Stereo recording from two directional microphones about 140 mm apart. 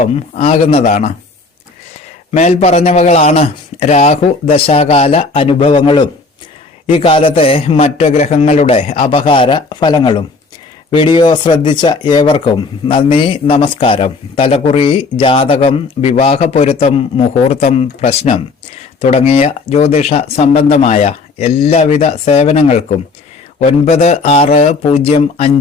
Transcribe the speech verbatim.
ആകുന്നതാണ്. മേൽപ്പറഞ്ഞവകളാണ് രാഹു ദശാകാല അനുഭവങ്ങളും ഈ കാലത്തെ മറ്റ് ഗ്രഹങ്ങളുടെ അപഹാര ഫലങ്ങളും. വീഡിയോ ശ്രദ്ധിച്ച ഏവർക്കും നന്ദി, നമസ്കാരം. തലക്കുറി, ജാതകം, വിവാഹ പൊരുത്തം, മുഹൂർത്തം, പ്രശ്നം തുടങ്ങിയ ജ്യോതിഷ സംബന്ധമായ എല്ലാവിധ സേവനങ്ങൾക്കും ഒൻപത് ആറ് പൂജ്യം അഞ്ച്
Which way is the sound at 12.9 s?
40° left (ahead or behind).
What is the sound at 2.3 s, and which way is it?
A man's voice, 50° left (ahead or behind).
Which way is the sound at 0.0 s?
50° left (ahead or behind).